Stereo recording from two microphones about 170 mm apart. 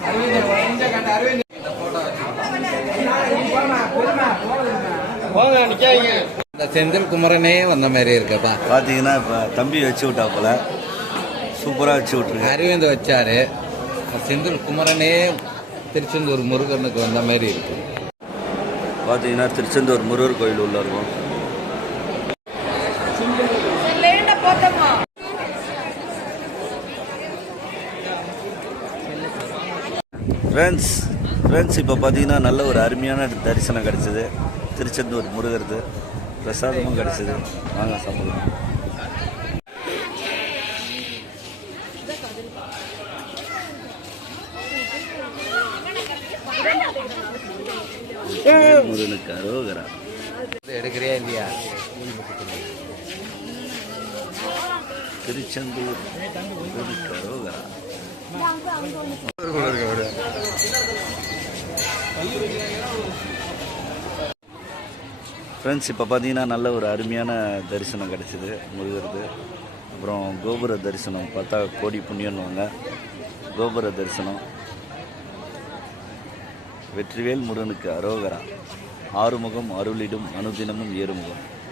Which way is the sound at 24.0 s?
65° right (ahead or behind).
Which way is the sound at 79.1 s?
10° left (ahead or behind).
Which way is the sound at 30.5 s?
5° left (ahead or behind).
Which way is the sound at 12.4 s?
70° right (ahead or behind).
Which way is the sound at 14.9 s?
65° right (ahead or behind).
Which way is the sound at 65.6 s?
Centre (ahead or behind).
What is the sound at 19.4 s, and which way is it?
Speech, 10° right (ahead or behind).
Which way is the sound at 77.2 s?
10° left (ahead or behind).